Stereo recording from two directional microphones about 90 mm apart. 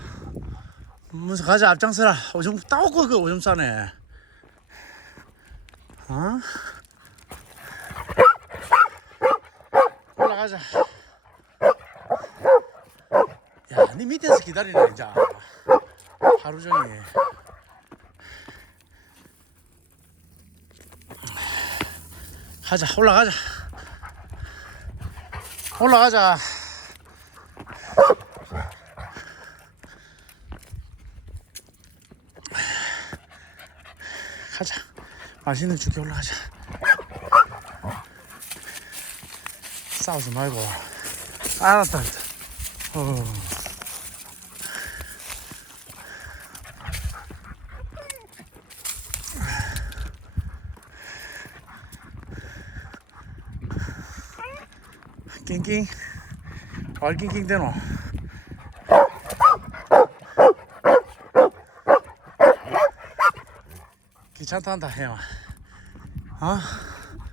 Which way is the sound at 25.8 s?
50° right (ahead or behind).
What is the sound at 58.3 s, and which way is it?
Dog, 25° right (ahead or behind).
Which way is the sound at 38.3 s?
5° right (ahead or behind).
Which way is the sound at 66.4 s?
45° right (ahead or behind).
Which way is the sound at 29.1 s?
40° right (ahead or behind).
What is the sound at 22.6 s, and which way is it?
Speech, 70° right (ahead or behind).